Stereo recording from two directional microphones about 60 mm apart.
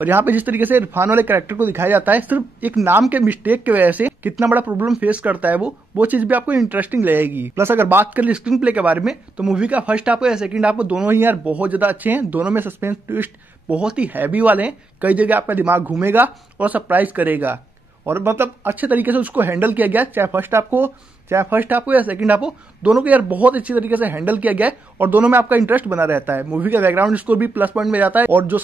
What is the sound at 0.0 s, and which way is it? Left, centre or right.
Speech, right.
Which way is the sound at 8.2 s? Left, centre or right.
Centre.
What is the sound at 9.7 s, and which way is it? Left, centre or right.
Speech, right.